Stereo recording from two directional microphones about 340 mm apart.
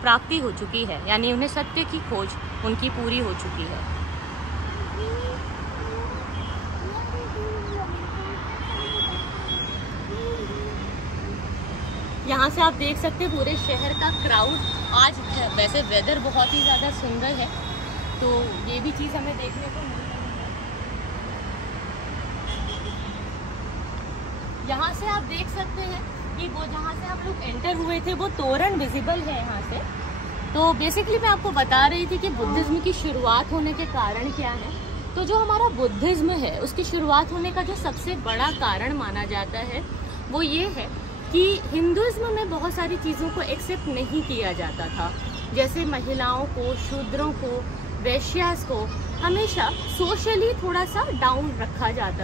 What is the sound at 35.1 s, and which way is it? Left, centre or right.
A woman's voice, centre.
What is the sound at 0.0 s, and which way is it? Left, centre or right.
Speech, centre.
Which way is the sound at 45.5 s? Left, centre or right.
Centre.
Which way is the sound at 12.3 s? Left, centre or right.
Centre.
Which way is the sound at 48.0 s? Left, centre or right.
Centre.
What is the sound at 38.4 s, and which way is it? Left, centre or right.
Speech, centre.